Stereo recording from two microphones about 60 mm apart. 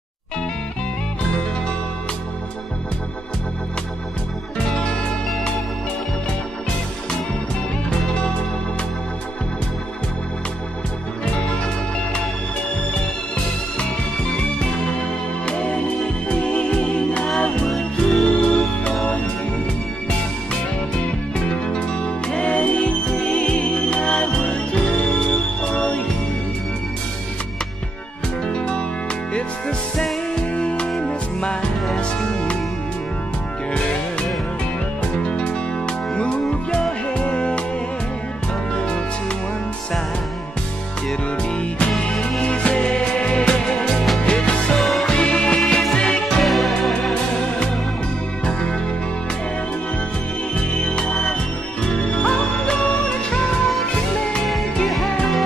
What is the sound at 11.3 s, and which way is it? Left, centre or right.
Music, centre.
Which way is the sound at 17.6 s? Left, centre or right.
Centre.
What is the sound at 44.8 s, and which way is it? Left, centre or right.
Music, centre.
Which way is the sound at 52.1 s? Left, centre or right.
Centre.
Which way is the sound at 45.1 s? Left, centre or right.
Centre.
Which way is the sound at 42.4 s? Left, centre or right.
Centre.